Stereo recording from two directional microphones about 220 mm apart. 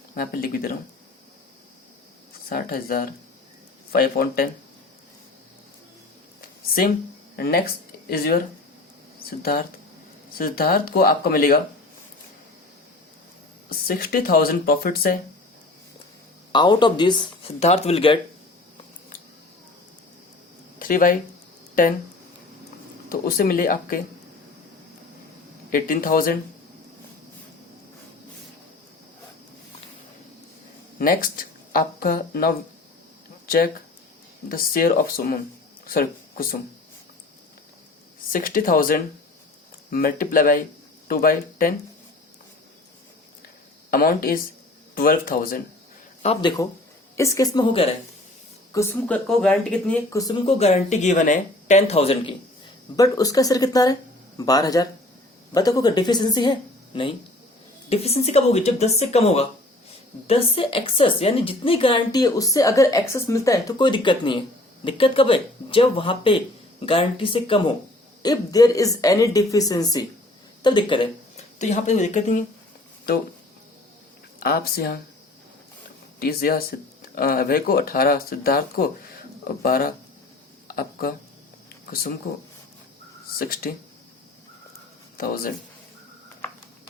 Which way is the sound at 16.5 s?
20° left (ahead or behind).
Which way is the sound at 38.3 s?
40° left (ahead or behind).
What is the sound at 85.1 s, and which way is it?
Speech, 40° left (ahead or behind).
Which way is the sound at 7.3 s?
45° left (ahead or behind).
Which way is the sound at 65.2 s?
25° left (ahead or behind).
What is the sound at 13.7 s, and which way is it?
Speech, 40° left (ahead or behind).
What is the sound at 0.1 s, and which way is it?
Speech, 40° left (ahead or behind).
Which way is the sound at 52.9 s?
15° left (ahead or behind).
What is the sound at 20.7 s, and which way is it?
Speech, 40° left (ahead or behind).